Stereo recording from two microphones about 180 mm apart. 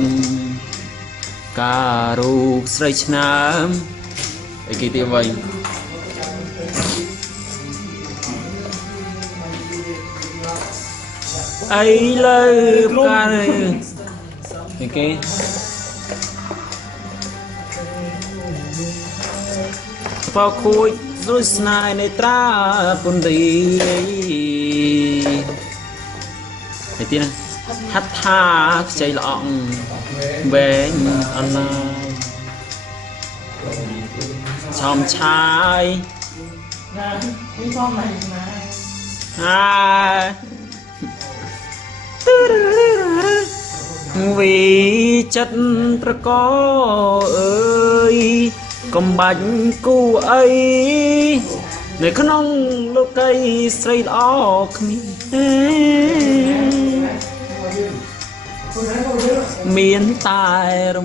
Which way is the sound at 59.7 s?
5° left (ahead or behind).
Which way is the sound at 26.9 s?
5° left (ahead or behind).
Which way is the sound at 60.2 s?
25° left (ahead or behind).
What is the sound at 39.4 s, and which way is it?
Speech, 5° left (ahead or behind).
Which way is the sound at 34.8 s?
5° left (ahead or behind).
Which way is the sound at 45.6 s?
15° left (ahead or behind).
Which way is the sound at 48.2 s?
5° left (ahead or behind).